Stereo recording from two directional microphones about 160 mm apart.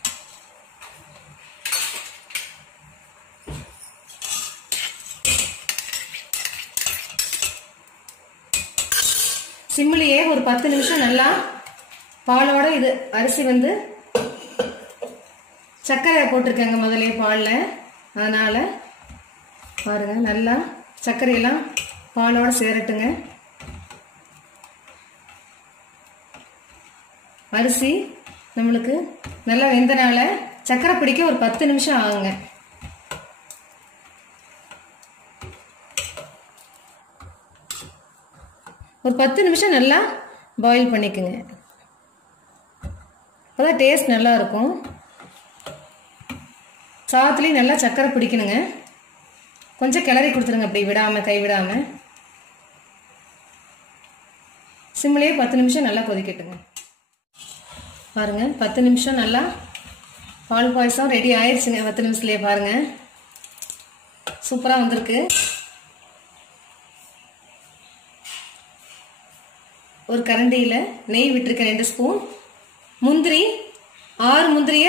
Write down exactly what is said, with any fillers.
சிம்மிலேயே ஒரு பத்து நிமிஷம் நல்லா பாலோட இது அரிசி வந்து சர்க்கரை போட்டிருக்கேங்க முதலே பாலில். அதனால பாருங்க நல்லா சர்க்கரையெல்லாம் பாலோட சேரட்டுங்க. அரிசி நம்மளுக்கு நல்லா வெந்தனால சர்க்கரை பிடிக்க ஒரு பத்து நிமிஷம் ஆகுங்க. ஒரு பத்து நிமிஷம் நல்லா பாயில் பண்ணிக்கோங்க. அப்போதான் டேஸ்ட் நல்லா இருக்கும். சாதத்துலேயும் நல்லா சர்க்கரை பிடிக்கணுங்க. கொஞ்சம் கிளறி கொடுத்துருங்க அப்படி விடாமல் கை விடாமல். சிம்லேயே பத்து நிமிஷம் நல்லா கொதிக்கட்டுங்க. பாருங்கள் பத்து நிமிஷம் நல்லா பால் பாயசம் ரெடி ஆயிடுச்சுங்க. பத்து நிமிஷத்துலேயே பாருங்கள் சூப்பராக வந்திருக்கு. ஒரு கரண்டியில் நெய் விட்டுருக்கேன் ரெண்டு ஸ்பூன். முந்திரி ஆறு முந்திரியை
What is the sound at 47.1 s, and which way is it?
A woman's voice, 50° left (ahead or behind).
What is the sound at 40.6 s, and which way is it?
A woman's voice, 70° left (ahead or behind).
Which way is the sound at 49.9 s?
50° left (ahead or behind).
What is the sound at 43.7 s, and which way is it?
A woman's voice, 50° left (ahead or behind).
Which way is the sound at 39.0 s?
65° left (ahead or behind).